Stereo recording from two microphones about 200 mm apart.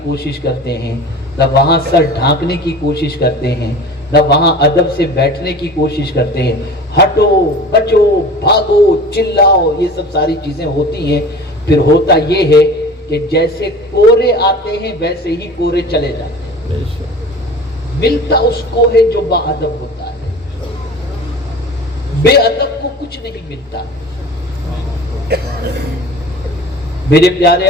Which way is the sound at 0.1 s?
55° left (ahead or behind).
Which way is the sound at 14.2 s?
55° left (ahead or behind).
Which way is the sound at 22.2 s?
50° left (ahead or behind).